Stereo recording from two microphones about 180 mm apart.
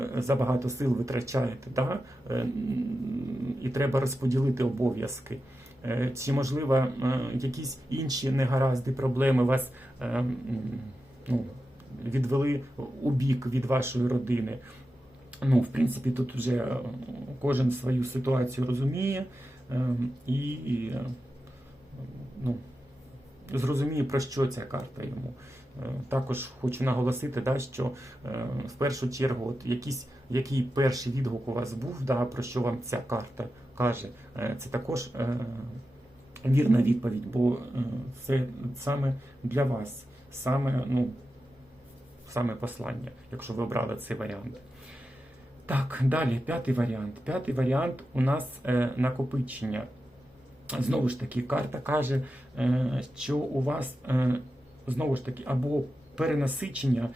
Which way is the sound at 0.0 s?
15° right (ahead or behind).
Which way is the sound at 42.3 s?
15° right (ahead or behind).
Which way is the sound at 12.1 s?
15° right (ahead or behind).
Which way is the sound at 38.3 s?
15° right (ahead or behind).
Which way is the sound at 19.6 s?
15° right (ahead or behind).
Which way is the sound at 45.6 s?
10° right (ahead or behind).